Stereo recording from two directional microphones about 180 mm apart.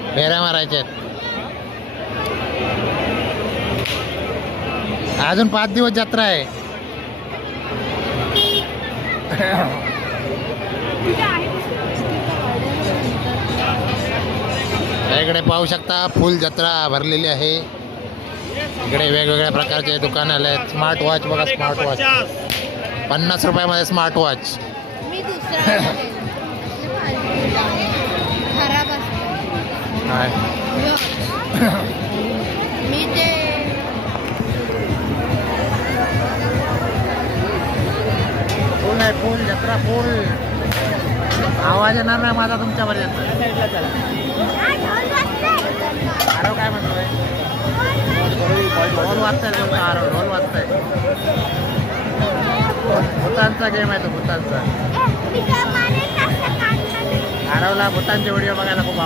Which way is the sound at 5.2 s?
Centre (ahead or behind).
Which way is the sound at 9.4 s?
10° right (ahead or behind).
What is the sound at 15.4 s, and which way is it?
Speech, 35° left (ahead or behind).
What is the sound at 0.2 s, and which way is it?
Speech, 20° left (ahead or behind).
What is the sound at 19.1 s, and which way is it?
Speech, 30° left (ahead or behind).